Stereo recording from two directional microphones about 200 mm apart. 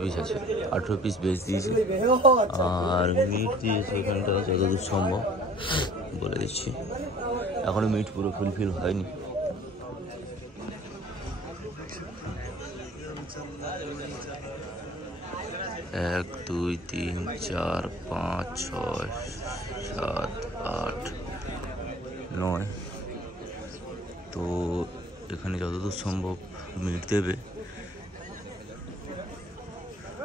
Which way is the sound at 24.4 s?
Centre (ahead or behind).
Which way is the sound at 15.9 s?
Centre (ahead or behind).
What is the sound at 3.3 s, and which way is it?
Speech, 45° left (ahead or behind).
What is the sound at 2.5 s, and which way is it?
Speech, 20° left (ahead or behind).